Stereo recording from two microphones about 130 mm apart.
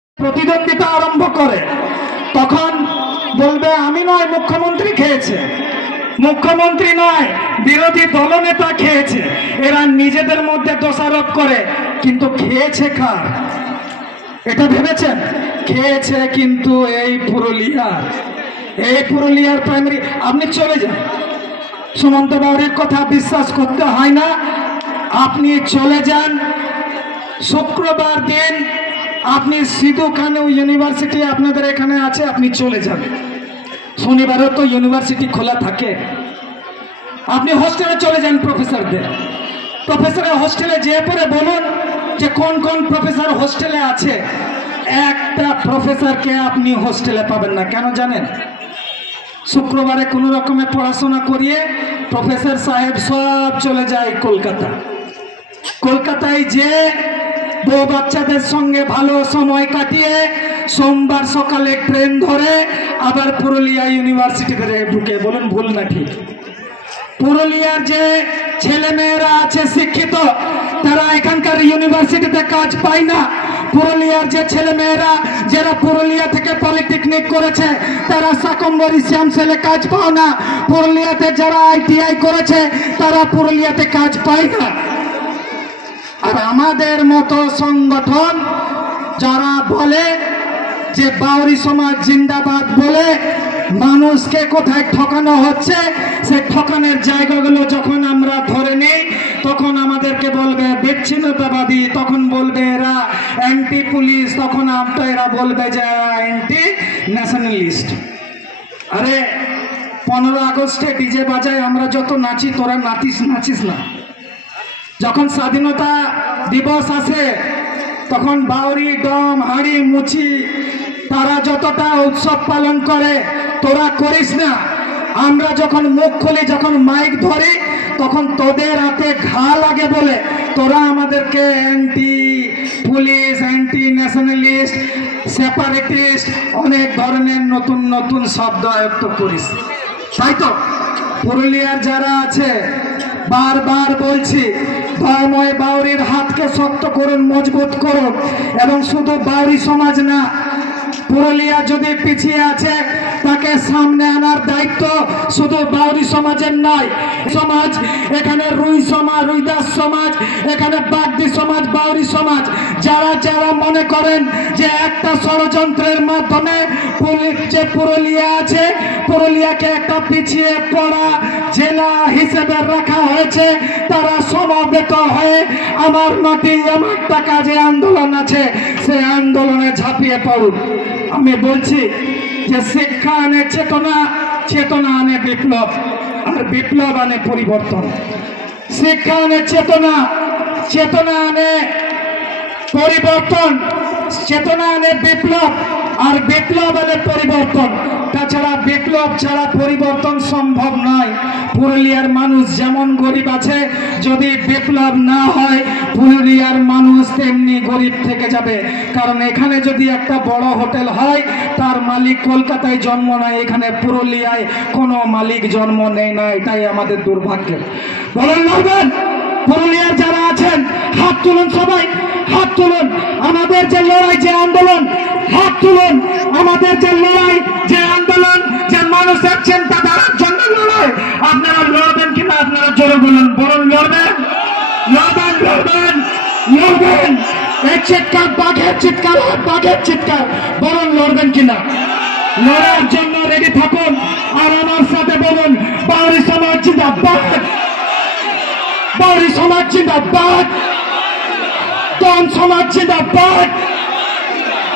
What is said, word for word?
প্রতিদ্বন্দ্বিতা আরম্ভ করে তখন বলবে আমি নয় মুখ্যমন্ত্রী খেয়েছে, মুখ্যমন্ত্রী নয় বিরোধী দলনেতা খেয়েছে। এরা নিজেদের মধ্যে দোষারোপ করে, কিন্তু খেয়েছে কার? এটা ভেবেছেন? খেয়েছে কিন্তু এই পুরুলিয়ার, এই পুরুলিয়ার প্রাইমারি। আপনি চলে যান, সুমন্ত বাউরির কথা বিশ্বাস করতে হয় না, আপনি চলে যান। শুক্রবার দিন আপনি সিধু কানু ইউনিভার্সিটি আপনাদের এখানে আছে, আপনি চলে যান। শনিবারও তো ইউনিভার্সিটি খোলা থাকে, আপনি হোস্টেলে চলে যান। প্রফেসরদের প্রফেসরের হোস্টেলে যেয়ে পরে বলুন যে কোন কোন প্রফেসর হোস্টেলে আছে। একটা প্রফেসরকে আপনি হোস্টেলে পাবেন না। কেন জানেন? শুক্রবারে কোনো রকমের পড়াশোনা করিয়ে প্রফেসর সাহেব সব চলে যায় কলকাতা। কলকাতায় যে বউ বাচ্চাদের সঙ্গে ভালো সময় কাটিয়ে সোমবার সকালে ট্রেন ধরে আবার পুরুলিয়া ইউনিভার্সিটিতে ঢুকে। বলুন ভুল না ঠিক? পুরুলিয়ার যে ছেলে মেয়েরা আছে শিক্ষিত, তারা এখানকার ইউনিভার্সিটিতে কাজ পায় না। পুরুলিয়ার যে ছেলে মেয়েরা যারা পুরুলিয়া থেকে পলিটেকনিক করেছে, তারা শাকম্বরী শ্যামসেলে কাজ পায় না। পুরুলিয়াতে যারা আইটিআই করেছে, তারা পুরুলিয়াতে কাজ পায় না। আর আমাদের মতো সংগঠন যারা বলে যে বাউরি সমাজ জিন্দাবাদ বলে মানুষকে কোথায় ঠকানো হচ্ছে, সেই ঠকানোর জায়গাগুলো যখন আমরা ধরে নিই তখন আমাদেরকে বলবে বিচ্ছিন্নতাবাদী, তখন বলবে এরা অ্যান্টি পুলিশ, তখন আপনার এরা বলবে যে অ্যান্টি ন্যাশনালিস্ট। আরে পনেরো আগস্টে ডিজে বাজায় আমরা যত নাচি, তোরা নাচিস নাচিস না। যখন স্বাধীনতা দিবস আসে তখন বাউরি ডম হাড়ি মুচি তারা যতটা উৎসব পালন করে তোরা করিস না। আমরা যখন মুখ খুলি, যখন মাইক ধরি, তখন তোদের হাতে ঘা লাগে বলে তোরা আমাদেরকে anti police, anti nationalist, separatist অনেক ধরনের নতুন নতুন শব্দ আয়ত্ত করিস, তাই তো? পুরুলিয়ার যারা আছে বারবার বলছি, দয়াময় বাউরির হাতকে শক্ত করুন, মজবুত করুন। এবং শুধু বাউরি সমাজ না, পুরুলিয়া যদি পিছিয়ে আছে তাকে সামনে আনার দায়িত্ব শুধু বাউরি সমাজের নয়। সমাজ এখানে রুই সমাজ, রুইদাস সমাজ, এখানে বাগদি সমাজ, বাউরি সমাজ, যারা যারা মনে করেন যে একটা ষড়যন্ত্রের মাধ্যমে যে পুরুলিয়া আছে, পুরুলিয়াকে একটা পিছিয়ে পড়া জেলা হিসেবে রাখা হয়েছে, তারা সমবেত হয়ে আমার মাটি আমার টাকা যে আন্দোলন আছে সেই আন্দোলনে ঝাঁপিয়ে পড়ুন। আমি বলছি যে শিক্ষা আনে চেতনা, চেতনা আনে বিপ্লব, আর বিপ্লব আনে পরিবর্তন। শিক্ষা আনে চেতনা, চেতনা আনে পরিবর্তন, চেতনা আনে বিপ্লব, আর বিপ্লব আনে পরিবর্তন। তাছাড়া বিপ্লব ছাড়া পরিবর্তন সম্ভব নয়। পুরুলিয়ার মানুষ যেমন গরিব আছে, যদি বিপ্লব না হয় পুরুলিয়ার মানুষ তেমনি গরিব থেকে যাবে। কারণ এখানে যদি একটা বড় হোটেল হয়, তার মালিক কলকাতায় জন্ম নেয়, এখানে পুরুলিয়ায় কোনো মালিক জন্ম নেয় না। এটাই আমাদের দুর্ভাগ্য। বলেন লড়বেন? পুরুলিয়ার যারা আছেন হাত তুলুন, সবাই হাত তুলুন। আমাদের যে লড়াই, যে আন্দোলন, হাত তুলুন। আমাদের যে লড়াই, যে আন্দোলন, যে মানুষের চিন্তাধারার জন্য লড়াই, আপনারা লড়বেন কিনা? আপনারা জোরে বলুন। বলুন লড়বেন, লড়বেন, লড়বেন, লড়বেন। এই চিৎকার বাঘের চিৎকার, বাঘের চিৎকার। বলুন লড়বেন কিনা? লড়ার জন্য রেডি থাকুন। আর আমার সাথে বলুন বাউরি সমাজ জিন্দাবাদ, বাউরি সমাজ জিন্দাবাদ, ডন সমাজ জিন্দাবাদ।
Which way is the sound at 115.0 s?
50° left (ahead or behind).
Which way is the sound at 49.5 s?
50° left (ahead or behind).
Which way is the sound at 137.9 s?
50° left (ahead or behind).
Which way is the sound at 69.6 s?
50° left (ahead or behind).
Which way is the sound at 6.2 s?
35° left (ahead or behind).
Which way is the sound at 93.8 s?
40° left (ahead or behind).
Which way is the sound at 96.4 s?
50° left (ahead or behind).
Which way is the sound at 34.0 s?
40° left (ahead or behind).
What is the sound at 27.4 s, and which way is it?
A man's voice, 45° left (ahead or behind).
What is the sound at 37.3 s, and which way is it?
A man's voice, 50° left (ahead or behind).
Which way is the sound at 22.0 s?
45° left (ahead or behind).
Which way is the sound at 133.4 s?
50° left (ahead or behind).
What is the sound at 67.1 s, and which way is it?
A man's voice, 50° left (ahead or behind).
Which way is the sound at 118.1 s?
50° left (ahead or behind).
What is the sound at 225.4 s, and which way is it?
A man's voice, 55° left (ahead or behind).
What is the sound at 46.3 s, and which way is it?
A man's voice, 50° left (ahead or behind).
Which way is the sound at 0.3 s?
30° left (ahead or behind).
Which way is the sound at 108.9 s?
55° left (ahead or behind).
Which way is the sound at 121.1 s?
50° left (ahead or behind).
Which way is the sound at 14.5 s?
30° left (ahead or behind).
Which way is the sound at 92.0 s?
40° left (ahead or behind).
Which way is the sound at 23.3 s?
40° left (ahead or behind).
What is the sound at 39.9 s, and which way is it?
A man's voice, 50° left (ahead or behind).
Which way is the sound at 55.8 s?
55° left (ahead or behind).